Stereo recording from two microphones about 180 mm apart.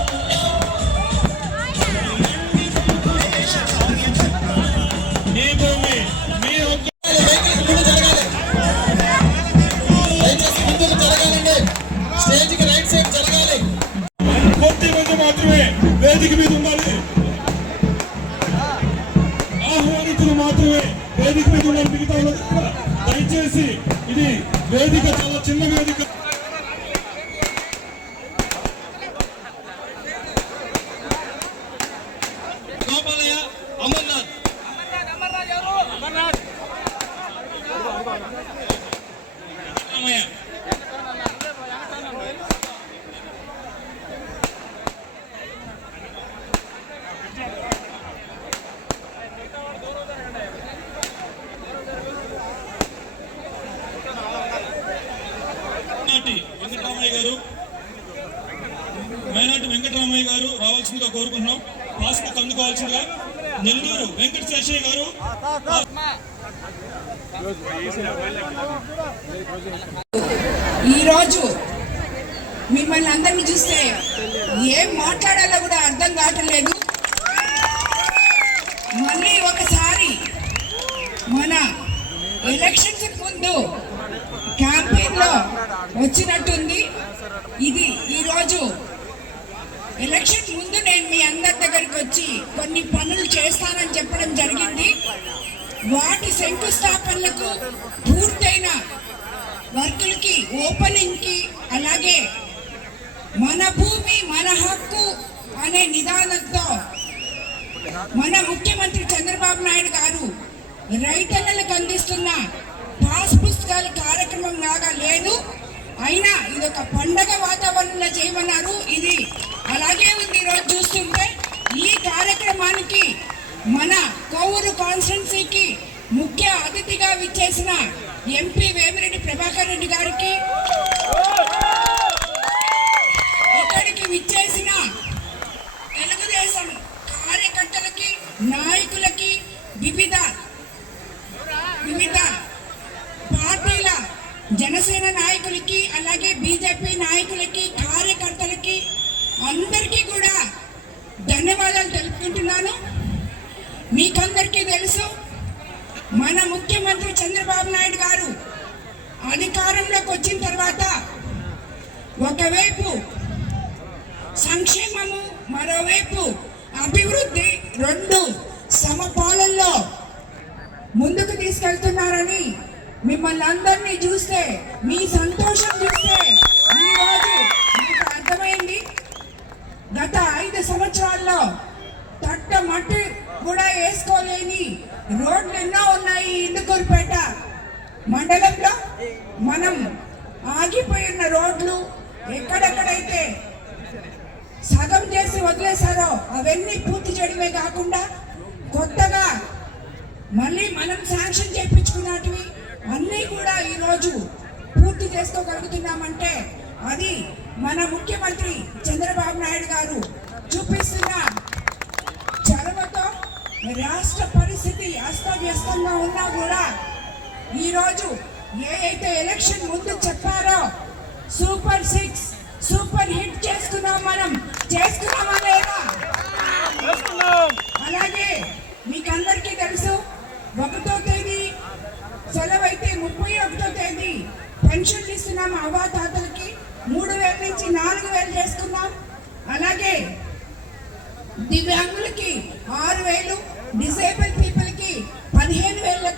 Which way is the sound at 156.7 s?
45° left (ahead or behind).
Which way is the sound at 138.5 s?
50° left (ahead or behind).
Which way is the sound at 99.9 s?
50° left (ahead or behind).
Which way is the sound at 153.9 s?
45° left (ahead or behind).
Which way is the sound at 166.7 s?
45° left (ahead or behind).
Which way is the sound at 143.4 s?
45° left (ahead or behind).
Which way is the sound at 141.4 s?
50° left (ahead or behind).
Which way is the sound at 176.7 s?
70° right (ahead or behind).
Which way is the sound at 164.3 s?
45° left (ahead or behind).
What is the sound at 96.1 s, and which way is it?
A man's voice, 50° left (ahead or behind).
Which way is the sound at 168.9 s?
50° left (ahead or behind).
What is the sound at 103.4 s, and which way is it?
A man's voice, 55° left (ahead or behind).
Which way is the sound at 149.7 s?
50° left (ahead or behind).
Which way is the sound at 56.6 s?
55° left (ahead or behind).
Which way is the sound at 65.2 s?
20° right (ahead or behind).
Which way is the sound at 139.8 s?
50° left (ahead or behind).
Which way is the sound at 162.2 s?
45° left (ahead or behind).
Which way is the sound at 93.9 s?
55° left (ahead or behind).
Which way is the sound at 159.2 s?
45° left (ahead or behind).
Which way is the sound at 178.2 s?
15° left (ahead or behind).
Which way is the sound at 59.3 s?
45° left (ahead or behind).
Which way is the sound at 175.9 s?
10° left (ahead or behind).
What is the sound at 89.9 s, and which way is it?
Speech, 45° left (ahead or behind).